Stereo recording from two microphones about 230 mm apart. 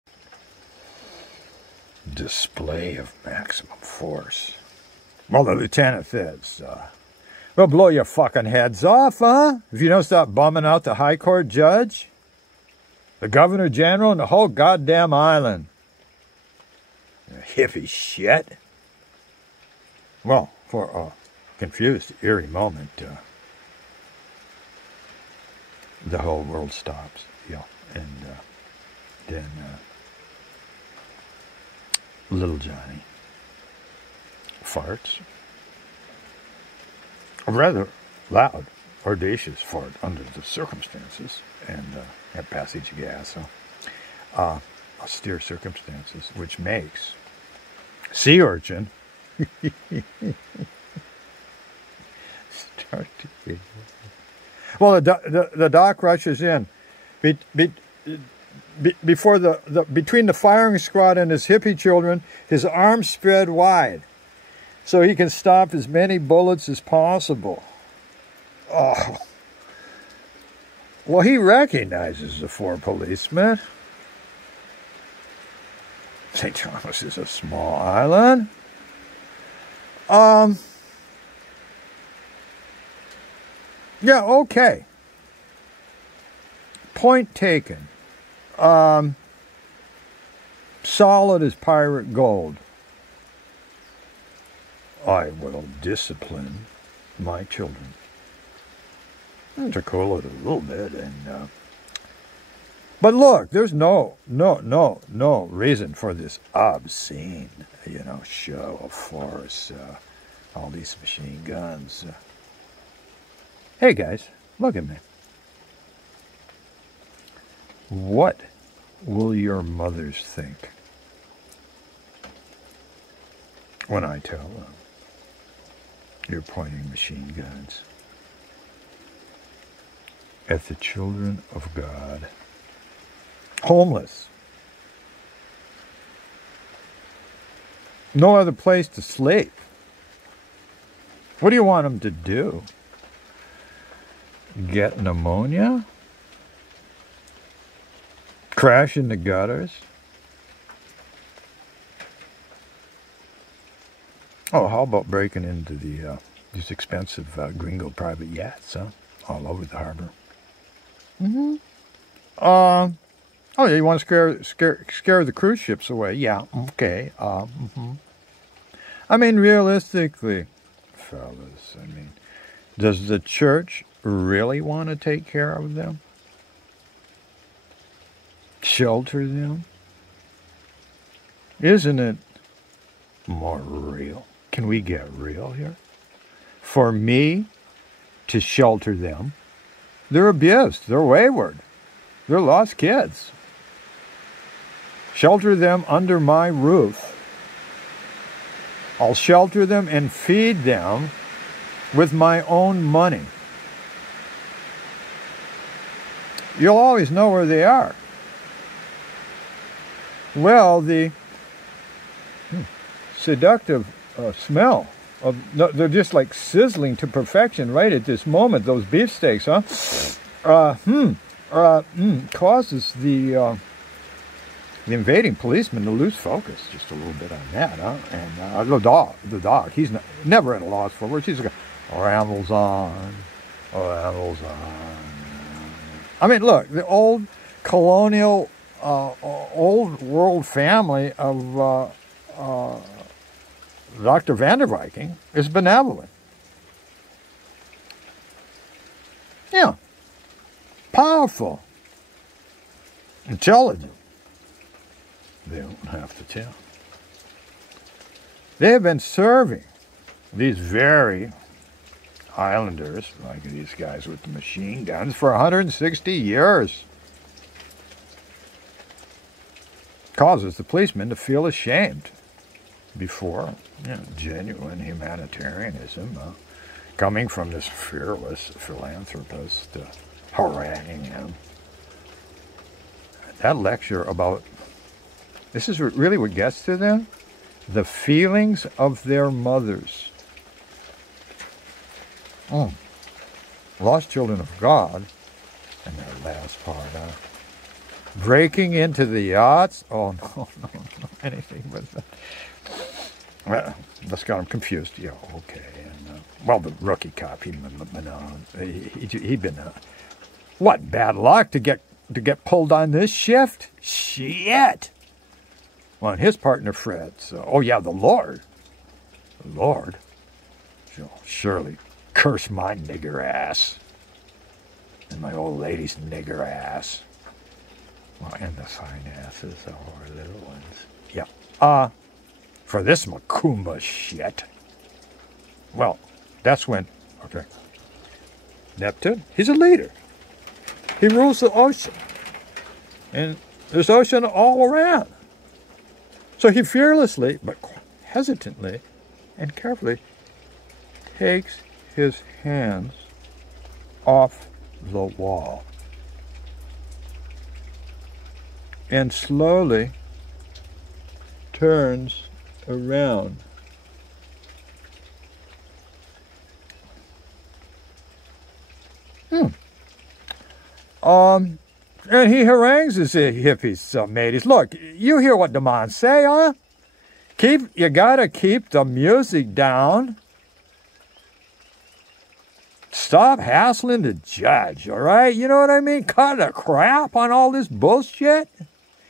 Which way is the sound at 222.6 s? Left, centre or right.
Right.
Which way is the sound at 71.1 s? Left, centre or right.
Centre.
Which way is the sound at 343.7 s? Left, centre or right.
Centre.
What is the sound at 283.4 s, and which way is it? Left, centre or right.
Speech, centre.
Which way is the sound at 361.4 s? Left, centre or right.
Centre.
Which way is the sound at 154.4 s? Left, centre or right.
Centre.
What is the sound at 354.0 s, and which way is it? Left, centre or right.
Speech, centre.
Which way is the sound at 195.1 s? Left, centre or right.
Centre.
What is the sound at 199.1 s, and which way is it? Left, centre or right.
Speech, centre.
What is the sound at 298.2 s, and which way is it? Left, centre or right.
Speech, centre.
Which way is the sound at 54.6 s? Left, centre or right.
Centre.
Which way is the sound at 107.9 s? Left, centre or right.
Centre.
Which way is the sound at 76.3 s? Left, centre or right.
Centre.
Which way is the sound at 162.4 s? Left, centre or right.
Centre.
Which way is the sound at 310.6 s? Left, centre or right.
Centre.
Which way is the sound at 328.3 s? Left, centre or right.
Centre.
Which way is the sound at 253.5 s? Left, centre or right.
Centre.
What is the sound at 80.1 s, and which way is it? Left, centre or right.
Speech, centre.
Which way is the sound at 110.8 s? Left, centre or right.
Centre.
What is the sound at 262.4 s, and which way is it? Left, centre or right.
Speech, centre.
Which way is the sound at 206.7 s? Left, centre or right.
Centre.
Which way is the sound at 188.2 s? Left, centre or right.
Centre.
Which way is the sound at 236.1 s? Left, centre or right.
Centre.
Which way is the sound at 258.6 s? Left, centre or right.
Centre.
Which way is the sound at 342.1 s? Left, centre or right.
Left.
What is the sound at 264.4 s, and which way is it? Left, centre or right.
Speech, centre.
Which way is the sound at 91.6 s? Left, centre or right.
Centre.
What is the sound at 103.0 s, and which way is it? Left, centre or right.
Speech, centre.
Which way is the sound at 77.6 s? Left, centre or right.
Left.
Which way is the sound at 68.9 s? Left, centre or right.
Centre.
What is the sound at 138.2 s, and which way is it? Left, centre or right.
Speech, centre.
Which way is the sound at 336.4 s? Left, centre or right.
Centre.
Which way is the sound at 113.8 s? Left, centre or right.
Centre.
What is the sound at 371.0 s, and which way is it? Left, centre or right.
Speech, centre.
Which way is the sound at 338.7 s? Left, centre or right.
Centre.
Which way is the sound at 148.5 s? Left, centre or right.
Centre.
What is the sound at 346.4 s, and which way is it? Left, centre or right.
Speech, centre.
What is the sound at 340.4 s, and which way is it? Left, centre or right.
Bird, left.